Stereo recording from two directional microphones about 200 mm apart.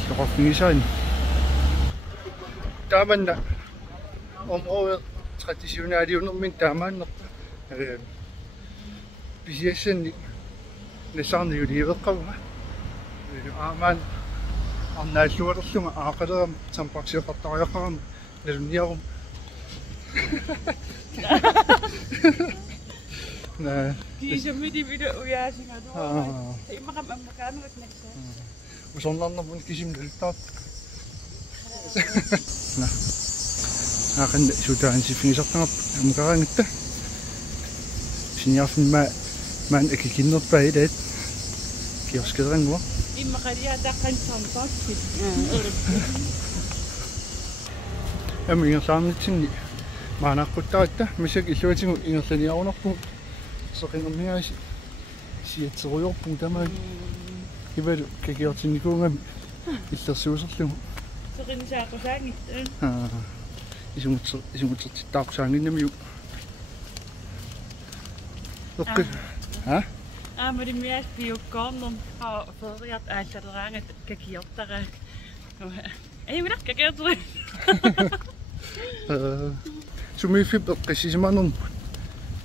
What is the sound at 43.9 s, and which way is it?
Speech, 45° right (ahead or behind).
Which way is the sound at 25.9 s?
10° left (ahead or behind).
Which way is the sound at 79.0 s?
15° right (ahead or behind).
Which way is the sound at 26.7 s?
15° right (ahead or behind).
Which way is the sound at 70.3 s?
15° left (ahead or behind).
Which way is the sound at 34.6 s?
5° right (ahead or behind).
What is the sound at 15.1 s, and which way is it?
Speech, 5° right (ahead or behind).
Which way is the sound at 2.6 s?
10° right (ahead or behind).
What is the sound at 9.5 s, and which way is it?
Speech, 5° right (ahead or behind).